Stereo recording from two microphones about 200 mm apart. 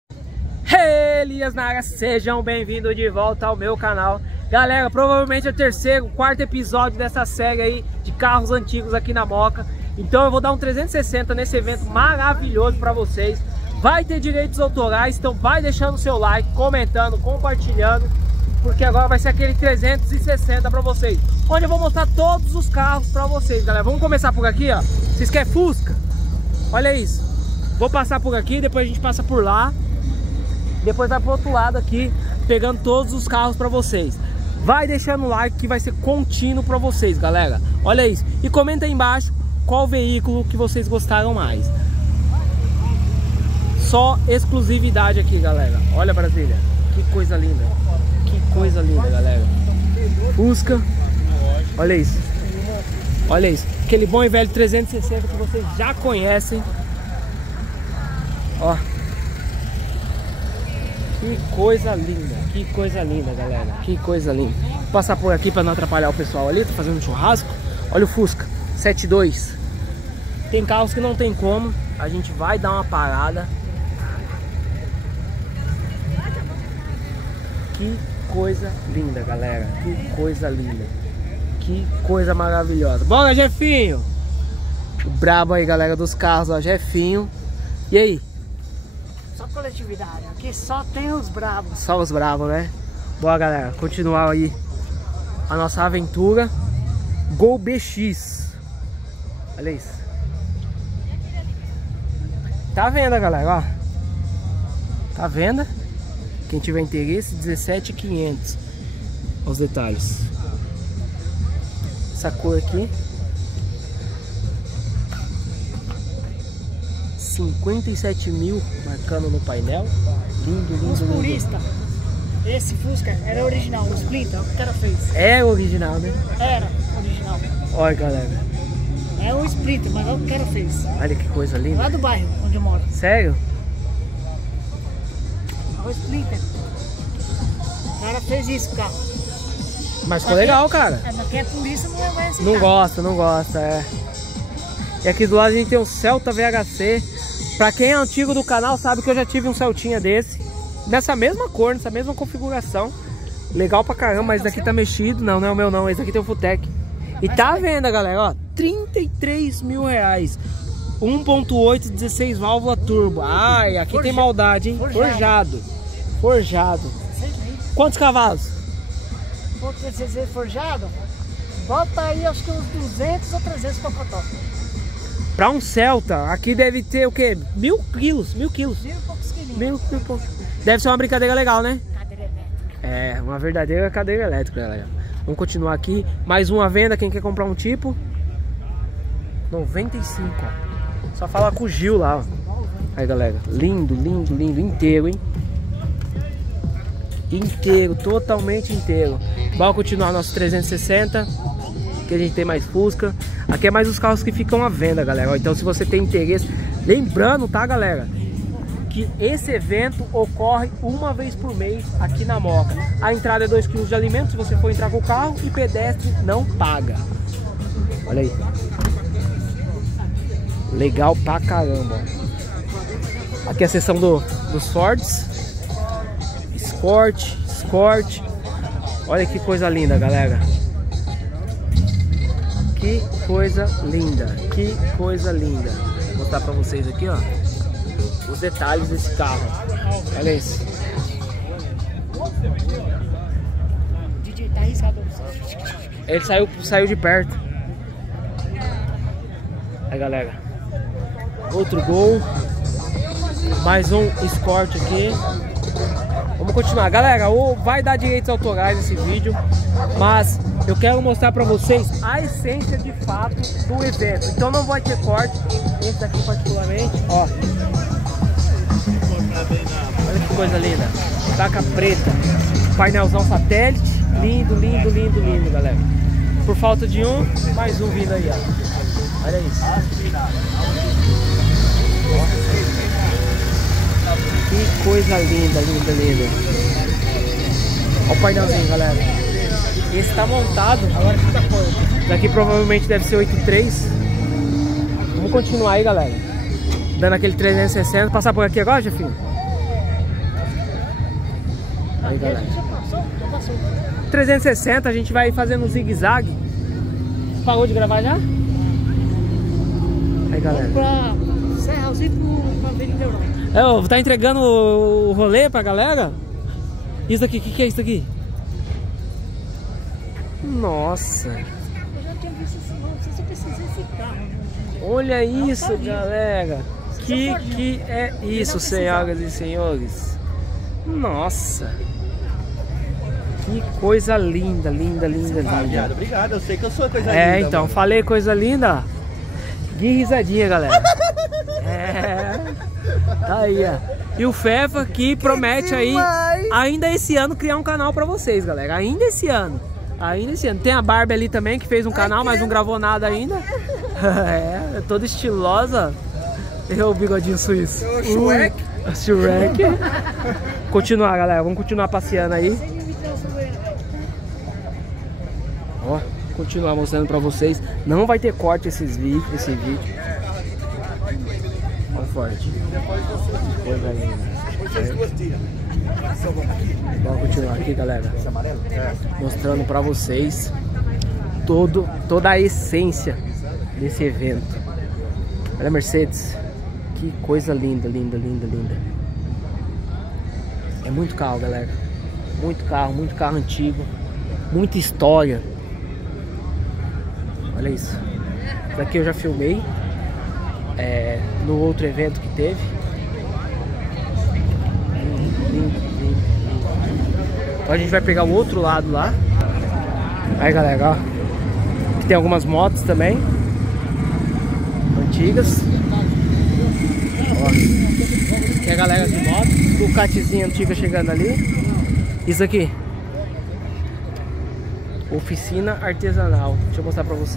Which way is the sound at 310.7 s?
40° left (ahead or behind).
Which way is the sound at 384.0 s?
10° right (ahead or behind).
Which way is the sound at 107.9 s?
35° right (ahead or behind).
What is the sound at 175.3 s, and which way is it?
Speech, 5° right (ahead or behind).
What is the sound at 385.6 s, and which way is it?
Speech, 15° right (ahead or behind).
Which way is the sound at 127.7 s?
10° right (ahead or behind).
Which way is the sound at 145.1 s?
15° right (ahead or behind).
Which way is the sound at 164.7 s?
50° right (ahead or behind).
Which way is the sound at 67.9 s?
20° right (ahead or behind).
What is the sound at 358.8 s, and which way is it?
Speech, 5° right (ahead or behind).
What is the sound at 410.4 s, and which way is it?
Speech, 15° right (ahead or behind).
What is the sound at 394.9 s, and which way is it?
Speech, 15° right (ahead or behind).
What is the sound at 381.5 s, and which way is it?
Speech, 15° right (ahead or behind).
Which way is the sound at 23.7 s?
15° right (ahead or behind).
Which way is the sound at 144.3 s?
50° left (ahead or behind).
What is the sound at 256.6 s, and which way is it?
Speech, 15° right (ahead or behind).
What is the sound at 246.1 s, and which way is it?
Speech, 30° left (ahead or behind).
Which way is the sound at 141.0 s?
55° right (ahead or behind).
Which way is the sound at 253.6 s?
25° right (ahead or behind).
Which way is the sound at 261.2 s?
60° right (ahead or behind).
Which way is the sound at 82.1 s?
20° right (ahead or behind).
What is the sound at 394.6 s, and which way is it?
Speech, 35° right (ahead or behind).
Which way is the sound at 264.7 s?
15° right (ahead or behind).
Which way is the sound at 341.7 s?
5° right (ahead or behind).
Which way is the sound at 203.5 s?
15° right (ahead or behind).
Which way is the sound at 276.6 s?
5° right (ahead or behind).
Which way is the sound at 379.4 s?
15° right (ahead or behind).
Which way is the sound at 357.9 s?
55° left (ahead or behind).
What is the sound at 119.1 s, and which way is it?
Speech, 25° right (ahead or behind).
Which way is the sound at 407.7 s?
10° left (ahead or behind).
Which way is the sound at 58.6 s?
20° right (ahead or behind).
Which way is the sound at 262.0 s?
15° right (ahead or behind).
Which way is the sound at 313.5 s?
30° left (ahead or behind).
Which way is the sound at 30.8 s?
5° right (ahead or behind).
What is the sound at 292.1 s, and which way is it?
Speech, 10° right (ahead or behind).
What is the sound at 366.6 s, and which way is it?
Speech, 35° right (ahead or behind).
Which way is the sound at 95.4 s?
20° right (ahead or behind).